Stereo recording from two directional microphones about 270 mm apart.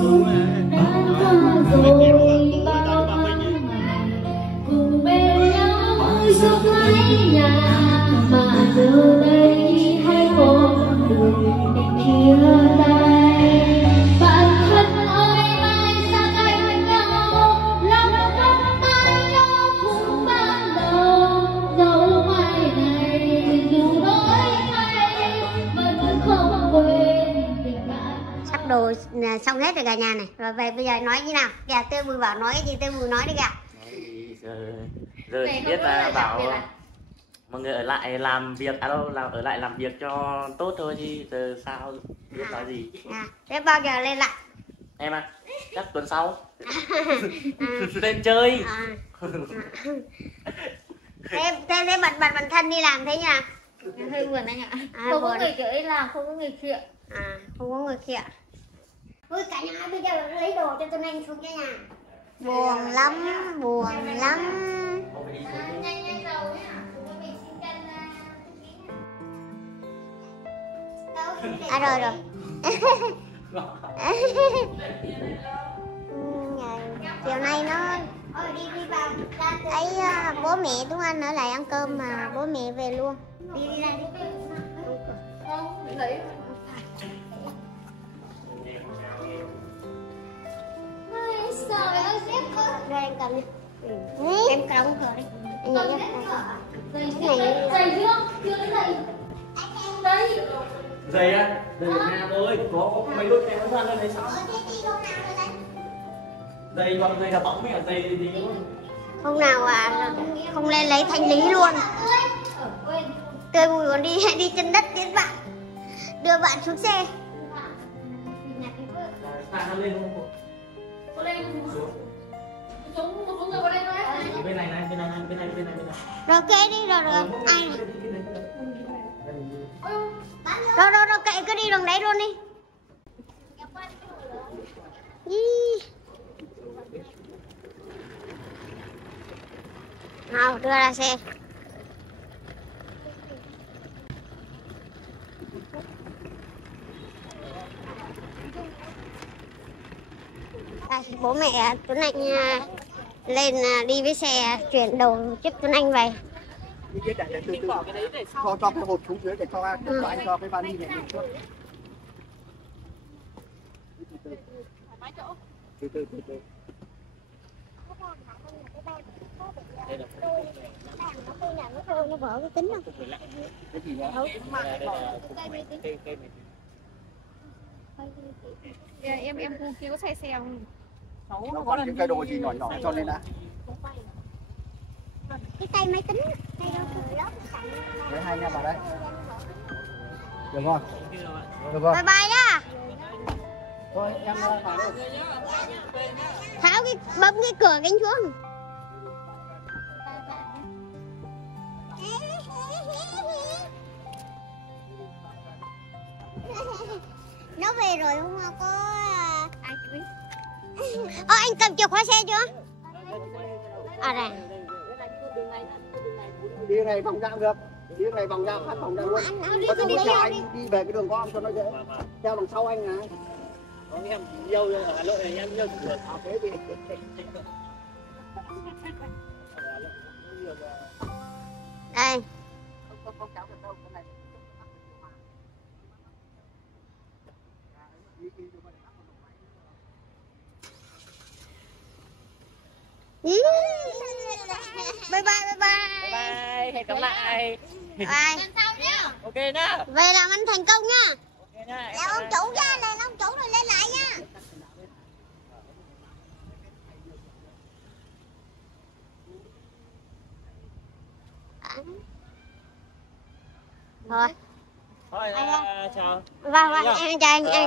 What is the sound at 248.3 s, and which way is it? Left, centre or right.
Children playing, left.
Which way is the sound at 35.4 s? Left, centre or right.
Right.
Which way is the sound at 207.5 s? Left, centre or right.
Right.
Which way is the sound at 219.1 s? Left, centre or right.
Centre.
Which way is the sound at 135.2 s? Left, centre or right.
Centre.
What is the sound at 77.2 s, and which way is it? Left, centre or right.
A child's voice, centre.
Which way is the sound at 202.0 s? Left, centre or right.
Left.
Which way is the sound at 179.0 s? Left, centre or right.
Right.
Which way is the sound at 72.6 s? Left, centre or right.
Centre.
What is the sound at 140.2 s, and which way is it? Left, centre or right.
A child's voice, centre.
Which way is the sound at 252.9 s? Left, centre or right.
Centre.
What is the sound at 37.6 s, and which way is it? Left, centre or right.
A man's voice, centre.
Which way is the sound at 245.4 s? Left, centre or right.
Centre.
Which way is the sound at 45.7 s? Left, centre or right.
Centre.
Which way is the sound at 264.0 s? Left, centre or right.
Centre.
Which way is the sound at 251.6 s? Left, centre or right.
Centre.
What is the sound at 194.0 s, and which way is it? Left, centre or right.
Speech, left.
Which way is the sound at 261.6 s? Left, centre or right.
Centre.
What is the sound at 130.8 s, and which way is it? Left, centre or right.
A woman's voice, centre.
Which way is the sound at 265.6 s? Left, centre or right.
Left.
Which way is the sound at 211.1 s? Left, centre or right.
Centre.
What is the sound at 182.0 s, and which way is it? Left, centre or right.
Speech, centre.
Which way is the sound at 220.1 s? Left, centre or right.
Left.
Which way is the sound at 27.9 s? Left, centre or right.
Centre.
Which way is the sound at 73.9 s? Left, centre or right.
Centre.